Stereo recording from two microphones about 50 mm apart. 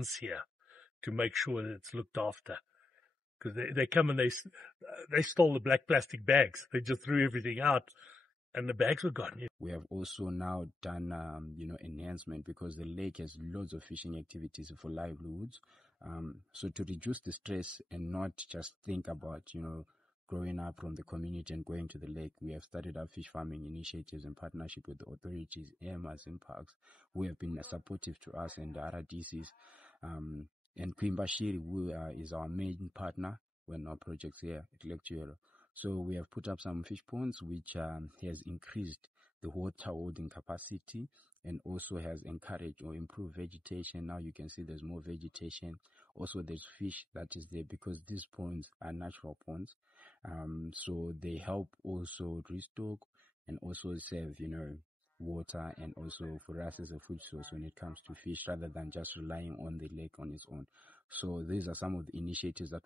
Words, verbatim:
here to make sure that it's looked after. Because they, they come and they, they stole the black plastic bags. They just threw everything out and the bags were gone. We have also now done, um, you know, enhancement because the lake has loads of fishing activities for livelihoods. Um, so to reduce the stress and not just think about, you know, growing up from the community and going to the lake, we have started our fish farming initiatives in partnership with the authorities, A M As and parks, who have been supportive to us and the R R D Cs. Um, and Quimbashiri, who uh, is our main partner when our projects here at Lake Tuyelo. So we have put up some fish ponds, which um, has increased the water holding capacity and also has encouraged or improved vegetation. Now you can see there's more vegetation. Also there's fish that is there because these ponds are natural ponds. Um, so they help also restock and also serve, you know, water and also for us as a food source when it comes to fish rather than just relying on the lake on its own. So these are some of the initiatives that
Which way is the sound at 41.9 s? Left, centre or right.
Right.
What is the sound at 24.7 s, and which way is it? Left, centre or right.
Speech, right.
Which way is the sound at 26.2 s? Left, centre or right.
Right.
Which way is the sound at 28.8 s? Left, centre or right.
Centre.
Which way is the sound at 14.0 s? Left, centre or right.
Centre.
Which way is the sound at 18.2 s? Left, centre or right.
Right.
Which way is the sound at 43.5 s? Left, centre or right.
Right.